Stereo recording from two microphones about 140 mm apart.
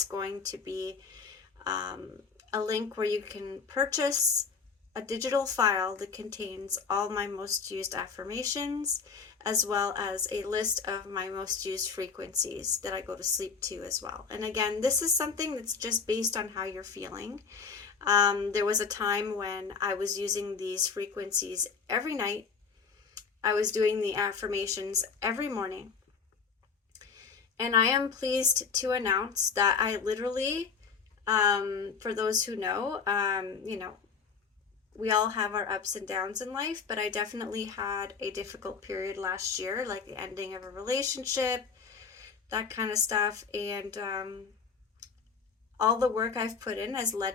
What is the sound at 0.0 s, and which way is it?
Speech, 25° right (ahead or behind).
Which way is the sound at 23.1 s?
25° right (ahead or behind).